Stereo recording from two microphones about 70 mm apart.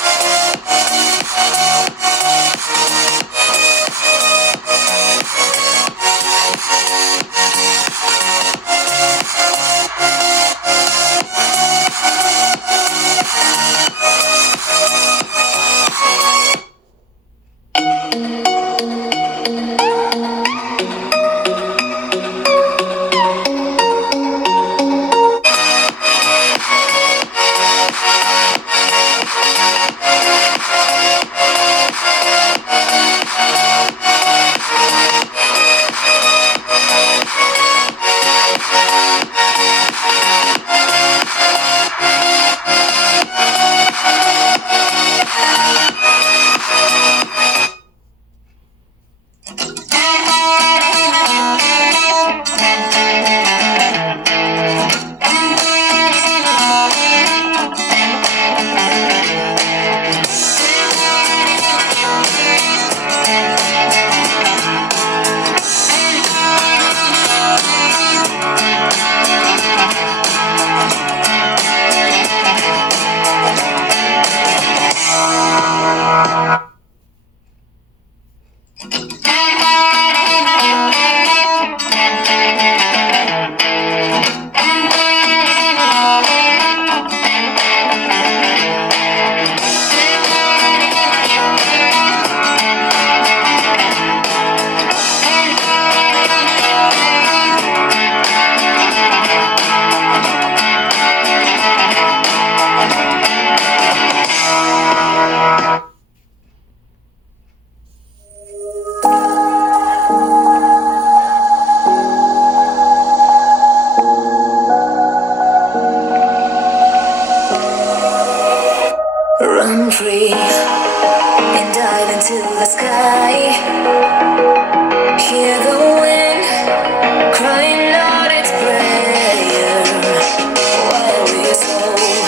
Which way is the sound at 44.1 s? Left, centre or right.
Centre.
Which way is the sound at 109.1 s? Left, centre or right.
Right.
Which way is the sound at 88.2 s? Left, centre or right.
Left.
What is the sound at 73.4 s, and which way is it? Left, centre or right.
Music, right.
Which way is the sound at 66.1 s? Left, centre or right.
Right.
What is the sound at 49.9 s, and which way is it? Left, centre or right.
Music, right.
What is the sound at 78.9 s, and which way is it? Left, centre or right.
Music, left.